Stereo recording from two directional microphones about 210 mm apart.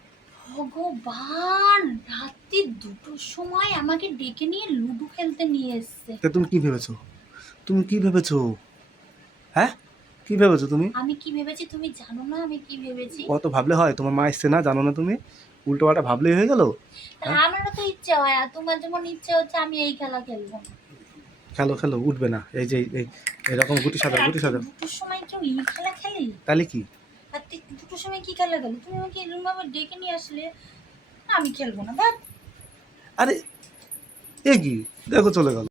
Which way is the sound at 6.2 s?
5° left (ahead or behind).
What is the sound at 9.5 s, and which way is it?
Speech, centre (ahead or behind).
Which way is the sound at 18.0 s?
20° left (ahead or behind).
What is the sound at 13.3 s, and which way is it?
Speech, centre (ahead or behind).